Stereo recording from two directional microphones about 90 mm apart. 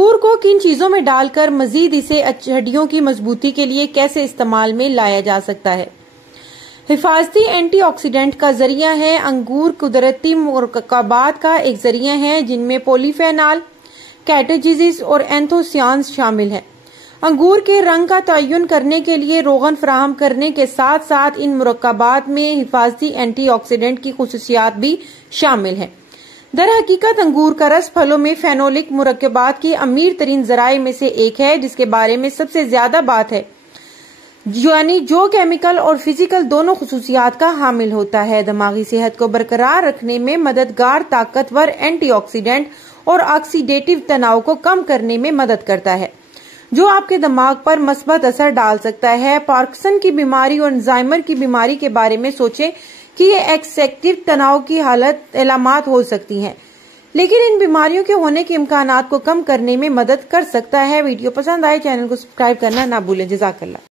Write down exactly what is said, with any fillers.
अंगूर को किन चीजों में डालकर मजीद इसे हड्डियों की मजबूती के लिए कैसे इस्तेमाल में लाया जा सकता है? हिफाजती एंटीऑक्सीडेंट का जरिया है। अंगूर कुदरती मुरक्कबात का एक जरिया है जिनमें पॉलीफेनॉल, कैटेचिस और एंथोसियान्स शामिल हैं। अंगूर के रंग का तयन करने के लिए रोगन फराहम करने के साथ साथ इन मुरक्कबात में हिफाजती एंटीऑक्सीडेंट की खुसूसियात भी शामिल हैं। दर हकीकत अंगूर का रस फलों में फेनोलिक मुरक्कबात की अमीर तरीन जराए में से एक है जिसके बारे में सबसे ज्यादा बात है, यानी जो केमिकल और फिजिकल दोनों खुसूसियात का हामिल होता है। दिमागी सेहत को बरकरार रखने में मददगार, ताकतवर एंटीऑक्सीडेंट और ऑक्सीडेटिव तनाव को कम करने में मदद करता है जो आपके दिमाग पर मस्बत असर डाल सकता है। पार्किंसन की बीमारी और अल्जाइमर की बीमारी के बारे में सोचें कि ये एक्सेसिव तनाव की हालत अलामत हो सकती हैं, लेकिन इन बीमारियों के होने के इम्कानात को कम करने में मदद कर सकता है। वीडियो पसंद आए चैनल को सब्सक्राइब करना ना भूलें। जज़ाकल्लाह।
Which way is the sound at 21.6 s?
45° right (ahead or behind).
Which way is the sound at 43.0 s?
35° right (ahead or behind).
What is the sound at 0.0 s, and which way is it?
A woman's voice, 50° right (ahead or behind).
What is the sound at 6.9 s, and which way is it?
A woman's voice, 60° right (ahead or behind).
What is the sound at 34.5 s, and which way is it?
A woman's voice, 40° right (ahead or behind).